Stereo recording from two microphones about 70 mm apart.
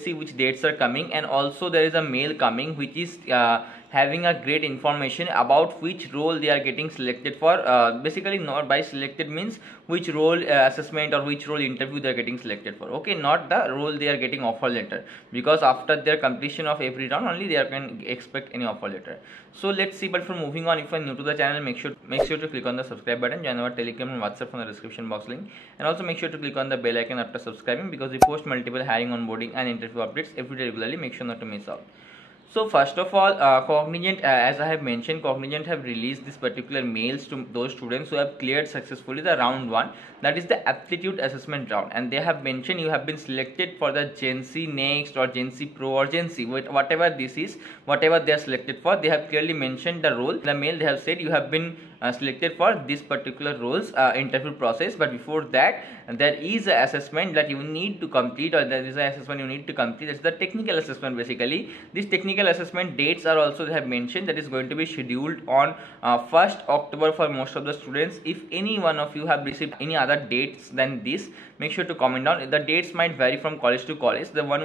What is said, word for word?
see which dates are coming, and also there is a mail coming which is uh, having a great information about which role they are getting selected for. Uh, basically not by selected means which role uh, assessment or which role interview they are getting selected for. Okay, not the role they are getting offer letter, because after their completion of every round only they are can expect any offer letter. So let's see. But for moving on, if you are new to the channel, make sure make sure to click on the subscribe button, join our Telegram and WhatsApp from the description box link, and also make sure to click on the bell icon after subscribing, because we post multiple hiring, onboarding and interview updates every day regularly. Make sure not to miss out. So first of all, uh, Cognizant, uh, as I have mentioned, Cognizant have released this particular mails to those students who have cleared successfully the round one, that is the aptitude assessment round, and they have mentioned you have been selected for the Gen C Next or Gen C Pro or Gen C, whatever this is, whatever they are selected for. They have clearly mentioned the role. The mail they have said you have been uh, selected for this particular roles uh, interview process, but before that there is an assessment that you need to complete, or there is an assessment you need to complete. That's the technical assessment. Basically, this technical assessment dates are also they have mentioned that is going to be scheduled on uh, first October for most of the students. If any one of you have received any other dates than this, make sure to comment down. The dates might vary from college to college. The one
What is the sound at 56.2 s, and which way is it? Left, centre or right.
Speech, left.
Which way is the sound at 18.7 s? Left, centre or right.
Left.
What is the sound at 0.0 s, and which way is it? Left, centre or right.
Speech, left.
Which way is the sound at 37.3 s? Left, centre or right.
Left.